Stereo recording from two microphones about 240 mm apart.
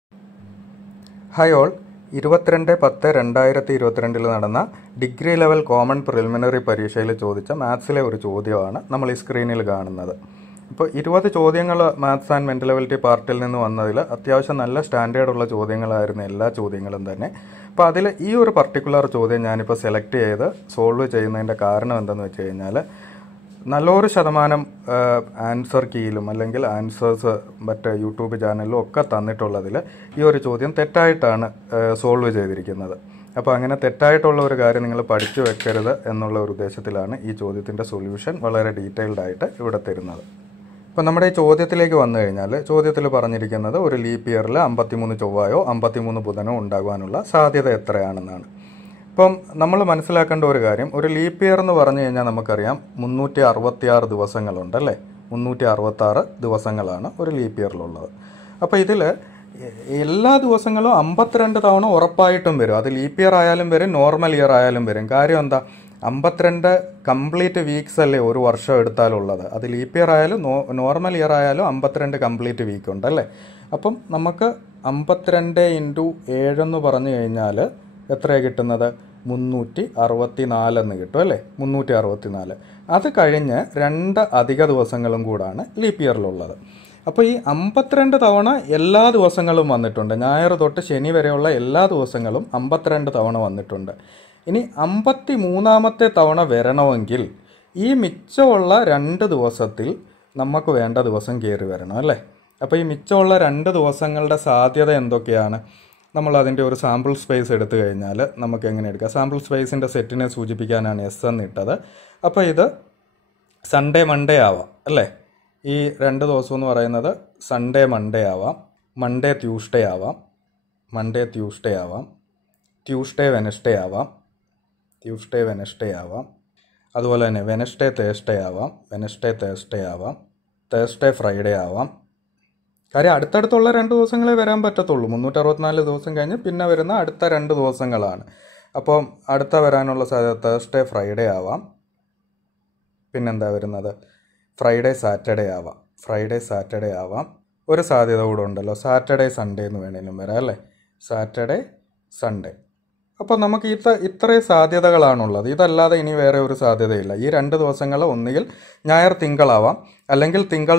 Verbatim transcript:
Hi all, ഇരുപത്തിരണ്ട് പത്ത് രണ്ടായിരത്തി ഇരുപത്തിരണ്ടിൽ നടന്ന ഡിഗ്രി ലെവൽ കോമൺ പ്രിലിമിനറി പരീക്ഷയിൽ ചോദിച്ച മാത്സിലെ ഒരു ചോദ്യമാണ് നമ്മൾ ഈ സ്ക്രീനിൽ കാണുന്നത്. ഇപ്പോൾ ഇരുപത് ചോദ്യങ്ങൾ മാത്സ് ആൻഡ് മെൻ്റലബിലിറ്റി പാർട്ടിൽ നിന്ന് വന്നതിൽ അത്യാവശ്യം നല്ല സ്റ്റാൻഡേർഡുള്ള ചോദ്യങ്ങളായിരുന്നു എല്ലാ ചോദ്യങ്ങളും തന്നെ. അപ്പോൾ അതിൽ ഈ ഒരു പർട്ടിക്കുലർ ചോദ്യം ഞാനിപ്പോൾ സെലക്ട് ചെയ്ത് സോൾവ് ചെയ്യുന്നതിൻ്റെ കാരണം എന്തെന്ന് വെച്ച് കഴിഞ്ഞാൽ നല്ലൊരു ശതമാനം ആൻസർ കീയിലും അല്ലെങ്കിൽ ആൻസേഴ്സ് മറ്റ് യൂട്യൂബ് ചാനലിലും ഒക്കെ തന്നിട്ടുള്ളതിൽ ഈ ഒരു ചോദ്യം തെറ്റായിട്ടാണ് സോൾവ് ചെയ്തിരിക്കുന്നത്. അപ്പോൾ അങ്ങനെ തെറ്റായിട്ടുള്ള ഒരു കാര്യം നിങ്ങൾ പഠിച്ചു വെക്കരുത് എന്നുള്ള ഒരു ഉദ്ദേശത്തിലാണ് ഈ ചോദ്യത്തിൻ്റെ സൊല്യൂഷൻ വളരെ ഡീറ്റെയിൽഡ് ആയിട്ട് ഇവിടെ തരുന്നത്. ഇപ്പോൾ നമ്മുടെ ഈ ചോദ്യത്തിലേക്ക് വന്നു കഴിഞ്ഞാൽ ചോദ്യത്തിൽ പറഞ്ഞിരിക്കുന്നത് ഒരു ലീപ്പ് ഇയറിൽ അമ്പത്തിമൂന്ന് ചൊവ്വായോ അമ്പത്തിമൂന്ന് ബുധനോ ഉണ്ടാകാനുള്ള സാധ്യത എത്രയാണെന്നാണ്. ഇപ്പം നമ്മൾ മനസ്സിലാക്കേണ്ട ഒരു കാര്യം, ഒരു ലീപ്പ് ഇയർ എന്ന് പറഞ്ഞു കഴിഞ്ഞാൽ നമുക്കറിയാം മുന്നൂറ്റി അറുപത്തി ആറ് ദിവസങ്ങളുണ്ടല്ലേ, മുന്നൂറ്റി അറുപത്തി ആറ് ദിവസങ്ങളാണ് ഒരു ലീപ്പ് ഇയറിലുള്ളത്. അപ്പോൾ ഇതിൽ എല്ലാ ദിവസങ്ങളും അമ്പത്തിരണ്ട് തവണ ഉറപ്പായിട്ടും വരും. അത് ലീപ്പ് ഇയർ ആയാലും വരും, നോർമൽ ഇയർ ആയാലും വരും. കാര്യം എന്താ, അമ്പത്തിരണ്ട് കംപ്ലീറ്റ് വീക്സ് അല്ലേ ഒരു വർഷം എടുത്താലുള്ളത്. അത് ലീപ്പ് ഇയർ ആയാലും നോർമൽ ഇയർ ആയാലും അമ്പത്തിരണ്ട് കംപ്ലീറ്റ് വീക്ക് ഉണ്ടല്ലേ. അപ്പം നമുക്ക് അമ്പത്തിരണ്ട് ഇൻറ്റു ഏഴെന്ന് പറഞ്ഞു കഴിഞ്ഞാൽ എത്രയാണ് കിട്ടുന്നത്, മുന്നൂറ്റി അറുപത്തി നാലെന്ന് കിട്ടും അല്ലേ, മുന്നൂറ്റി അറുപത്തി നാല്. അത് കഴിഞ്ഞ് രണ്ട് അധിക ദിവസങ്ങളും കൂടാണ് ലീപ്പ് ഇയറിലുള്ളത്. അപ്പോൾ ഈ അമ്പത്തിരണ്ട് തവണ എല്ലാ ദിവസങ്ങളും വന്നിട്ടുണ്ട്. ഞായർ തൊട്ട് ശനി വരെയുള്ള എല്ലാ ദിവസങ്ങളും അമ്പത്തിരണ്ട് തവണ വന്നിട്ടുണ്ട്. ഇനി അമ്പത്തി മൂന്നാമത്തെ തവണ വരണമെങ്കിൽ ഈ മിച്ചമുള്ള രണ്ട് ദിവസത്തിൽ നമുക്ക് വേണ്ട ദിവസം കയറി വരണം അല്ലേ. അപ്പോൾ ഈ മിച്ചമുള്ള രണ്ട് ദിവസങ്ങളുടെ സാധ്യത എന്തൊക്കെയാണ്, നമ്മൾ അതിൻ്റെ ഒരു സാമ്പിൾ സ്പേസ് എടുത്തു കഴിഞ്ഞാൽ നമുക്ക് എങ്ങനെ എടുക്കാം. സാമ്പിൾ സ്പേസിൻ്റെ സെറ്റിനെ സൂചിപ്പിക്കാനാണ് എസ് എന്നിട്ടത്. അപ്പോൾ ഇത് സൺഡേ മൺഡേ ആവാം അല്ലേ. ഈ രണ്ട് ദിവസം എന്ന് പറയുന്നത് സൺഡേ മൺഡേ ആവാം, മൺഡേ ട്യൂസ്ഡേ ആവാം, മൺഡേ ട്യൂസ്ഡേ ആവാം, ട്യൂസ്ഡേ വെനസ്ഡേ ആവാം, ട്യൂസ്ഡേ വെനസ്ഡേ ആവാം, അതുപോലെ തന്നെ വെനസ്ഡേ തേഴ്സ്ഡേ ആവാം, വെനസ്ഡേ തേഴ്സ്ഡേ ആവാം, തേഴ്സ്ഡേ ഫ്രൈഡേ ആവാം. കാര്യം അടുത്തടുത്തുള്ള രണ്ട് ദിവസങ്ങളെ വരാൻ പറ്റത്തുള്ളൂ. മുന്നൂറ്റി അറുപത്തിനാല് ദിവസം കഴിഞ്ഞ് പിന്നെ വരുന്ന അടുത്ത രണ്ട് ദിവസങ്ങളാണ്. അപ്പം അടുത്ത വരാനുള്ള സാധ്യത തേഴ്സ്ഡേ ഫ്രൈഡേ ആവാം, പിന്നെന്താ വരുന്നത് ഫ്രൈഡേ സാറ്റർഡേ ആവാം, ഫ്രൈഡേ സാറ്റർഡേ ആവാം. ഒരു സാധ്യത കൂടെ ഉണ്ടല്ലോ, സാറ്റർഡേ സൺഡേ എന്ന് വേണേലും വരാം അല്ലേ, സാറ്റർഡേ സൺഡേ. അപ്പോൾ നമുക്ക് ഇത്ര ഇത്രയും സാധ്യതകളാണുള്ളത്. ഇതല്ലാതെ ഇനി വേറെ ഒരു സാധ്യതയില്ല. ഈ രണ്ട് ദിവസങ്ങൾ ഒന്നുകിൽ ഞായർ തിങ്കളാവാം, അല്ലെങ്കിൽ തിങ്കൾ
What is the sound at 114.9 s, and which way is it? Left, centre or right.
Speech, left.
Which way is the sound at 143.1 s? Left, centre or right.
Centre.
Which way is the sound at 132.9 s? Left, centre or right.
Left.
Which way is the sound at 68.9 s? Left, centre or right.
Centre.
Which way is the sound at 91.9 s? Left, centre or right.
Centre.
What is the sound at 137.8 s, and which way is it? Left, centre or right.
Speech, centre.